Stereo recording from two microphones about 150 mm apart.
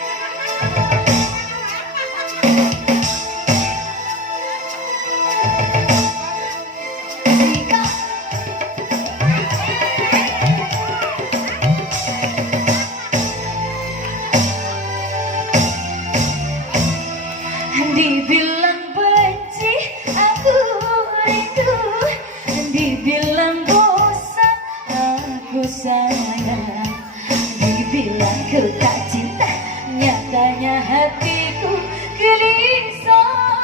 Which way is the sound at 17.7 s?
50° right (ahead or behind).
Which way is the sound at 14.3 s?
55° right (ahead or behind).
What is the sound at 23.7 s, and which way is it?
Music, 55° right (ahead or behind).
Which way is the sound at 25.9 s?
55° right (ahead or behind).